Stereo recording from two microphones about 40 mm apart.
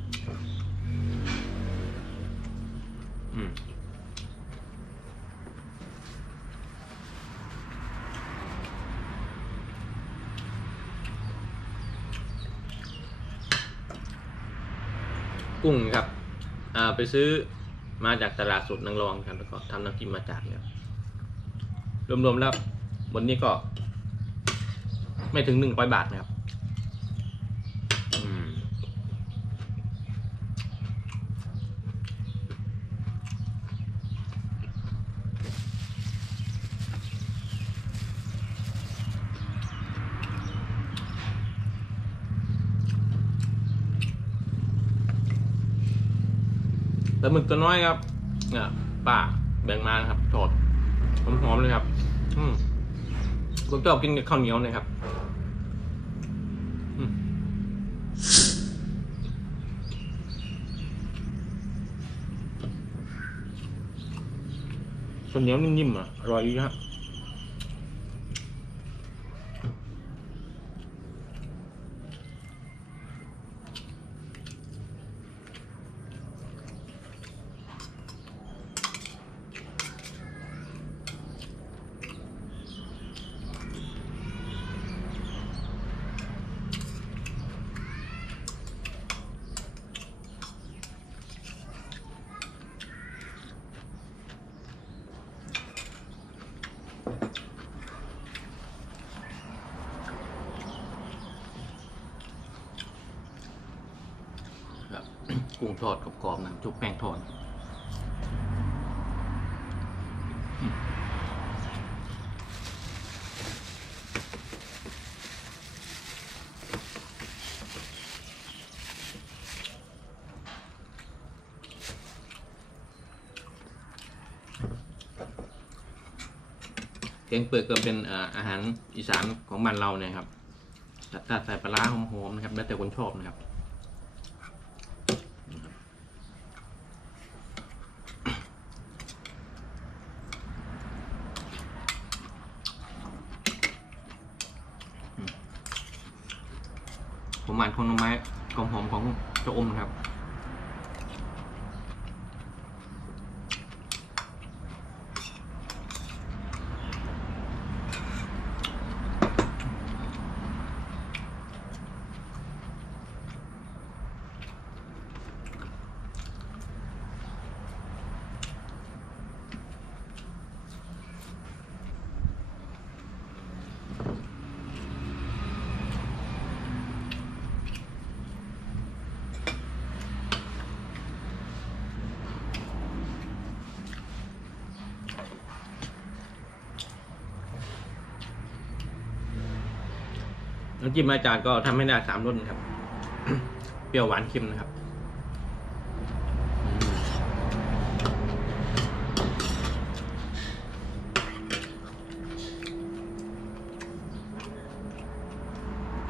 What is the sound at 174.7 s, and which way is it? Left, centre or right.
Vehicle, centre.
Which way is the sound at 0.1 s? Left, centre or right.
Centre.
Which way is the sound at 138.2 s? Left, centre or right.
Centre.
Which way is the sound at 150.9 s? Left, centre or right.
Centre.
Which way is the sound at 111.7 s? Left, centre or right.
Centre.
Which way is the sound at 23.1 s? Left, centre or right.
Left.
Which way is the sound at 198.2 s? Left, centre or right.
Left.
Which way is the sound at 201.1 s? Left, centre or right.
Centre.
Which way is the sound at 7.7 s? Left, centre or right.
Centre.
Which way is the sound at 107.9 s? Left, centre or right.
Centre.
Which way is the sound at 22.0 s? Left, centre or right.
Left.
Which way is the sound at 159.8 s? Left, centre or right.
Centre.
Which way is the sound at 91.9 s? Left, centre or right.
Centre.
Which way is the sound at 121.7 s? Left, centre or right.
Centre.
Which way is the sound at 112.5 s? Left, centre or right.
Centre.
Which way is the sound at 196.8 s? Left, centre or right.
Centre.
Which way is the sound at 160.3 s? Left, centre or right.
Left.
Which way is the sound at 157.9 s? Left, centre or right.
Centre.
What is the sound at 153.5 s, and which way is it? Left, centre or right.
Mechanisms, centre.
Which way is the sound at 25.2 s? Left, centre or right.
Centre.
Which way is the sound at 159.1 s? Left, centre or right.
Centre.